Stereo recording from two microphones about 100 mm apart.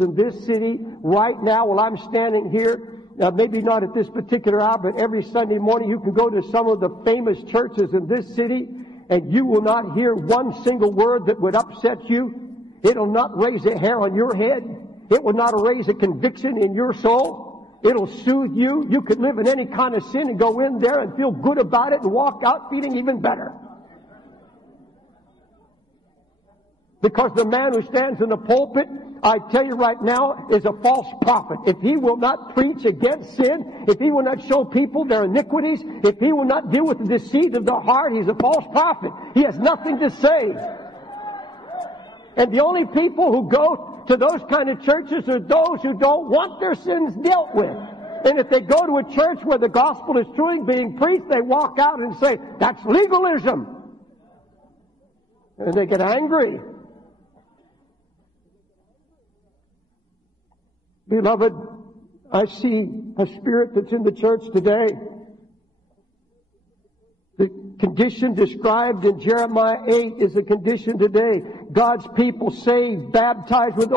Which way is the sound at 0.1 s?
45° left (ahead or behind).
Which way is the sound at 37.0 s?
45° left (ahead or behind).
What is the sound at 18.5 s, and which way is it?
A man's voice, 45° left (ahead or behind).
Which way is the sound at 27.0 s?
50° left (ahead or behind).